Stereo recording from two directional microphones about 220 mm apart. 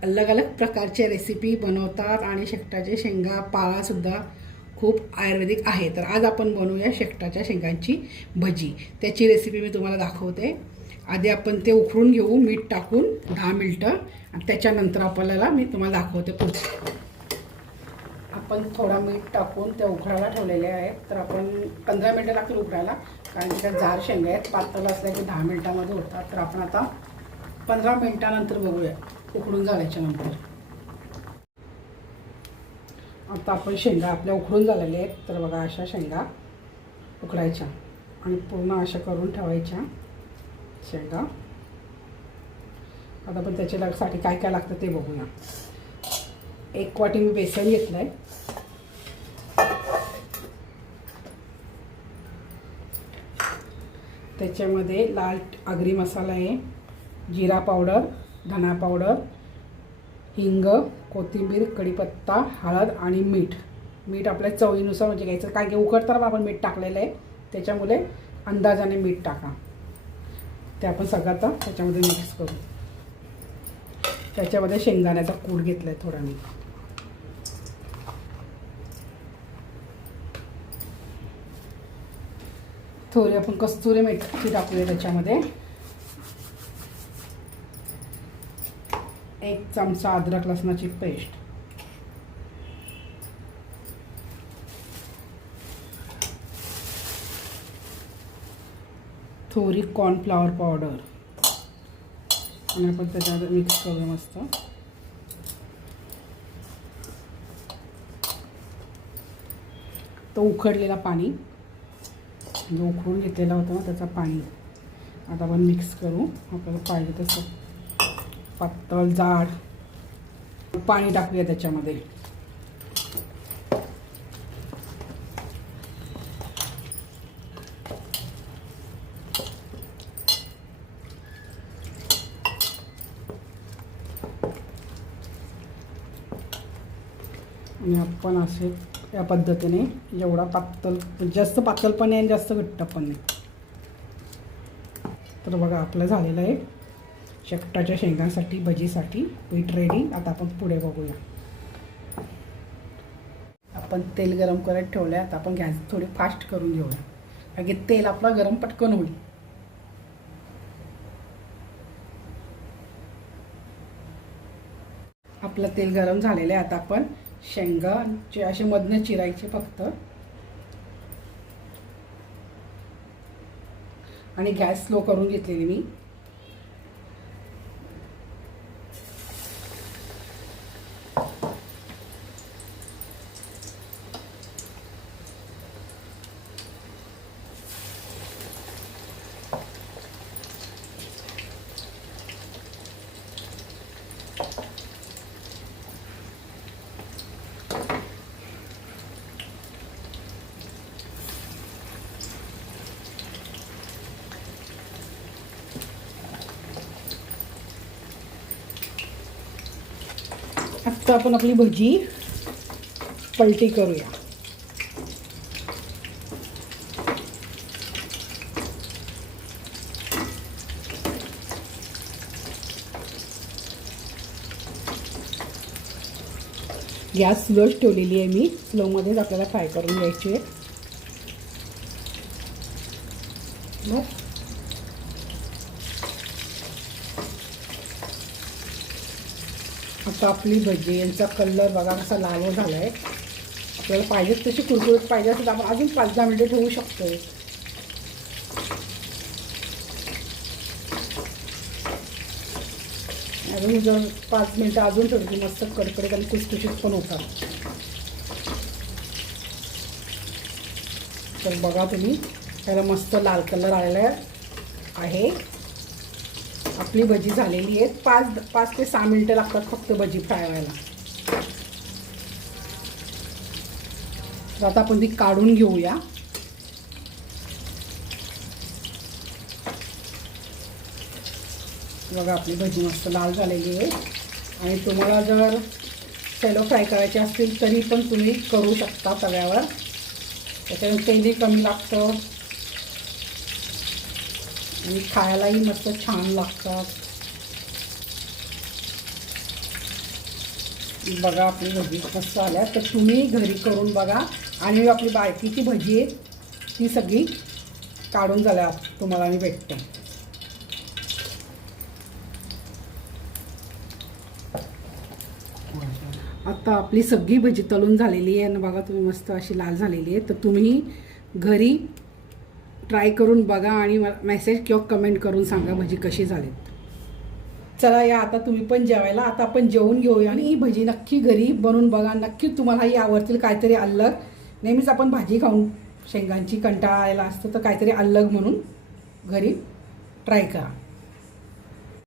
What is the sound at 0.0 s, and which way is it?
A woman's voice, 45° right (ahead or behind).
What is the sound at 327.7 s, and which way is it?
Speech, 55° right (ahead or behind).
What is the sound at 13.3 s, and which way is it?
A woman's voice, 60° right (ahead or behind).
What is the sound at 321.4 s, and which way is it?
Speech, 55° right (ahead or behind).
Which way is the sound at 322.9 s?
55° right (ahead or behind).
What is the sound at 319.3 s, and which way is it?
A woman's voice, 55° right (ahead or behind).